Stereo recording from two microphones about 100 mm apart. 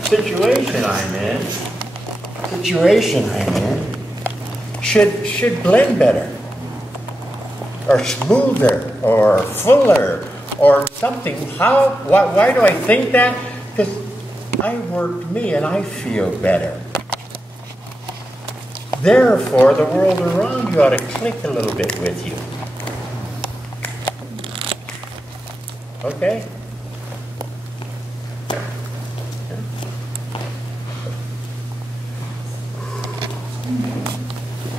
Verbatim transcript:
situation I'm in, situation I'm in, should should blend better, or smoother, or fuller, or something. How? Why, why do I think that? Because I worked me and I feel better. Therefore, the world around you ought to click a little bit with you. Okay?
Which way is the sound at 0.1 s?
Centre (ahead or behind).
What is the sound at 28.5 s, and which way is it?
Walk, 55° left (ahead or behind).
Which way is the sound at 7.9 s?
5° left (ahead or behind).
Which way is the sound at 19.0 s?
10° left (ahead or behind).